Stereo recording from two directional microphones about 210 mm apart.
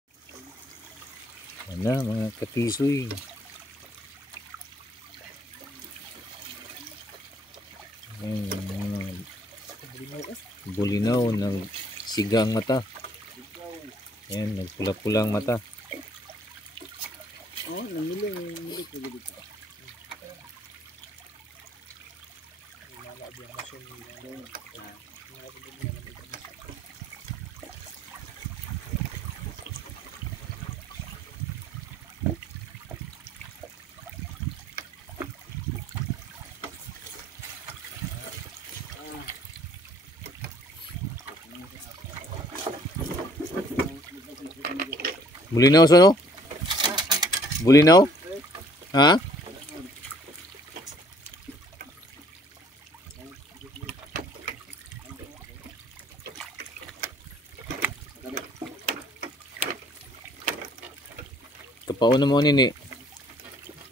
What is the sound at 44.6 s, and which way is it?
Water, 45° right (ahead or behind).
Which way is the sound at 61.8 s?
20° left (ahead or behind).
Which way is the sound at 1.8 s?
15° left (ahead or behind).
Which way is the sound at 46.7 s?
20° right (ahead or behind).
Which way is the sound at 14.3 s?
15° left (ahead or behind).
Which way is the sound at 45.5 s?
15° left (ahead or behind).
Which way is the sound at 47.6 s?
15° left (ahead or behind).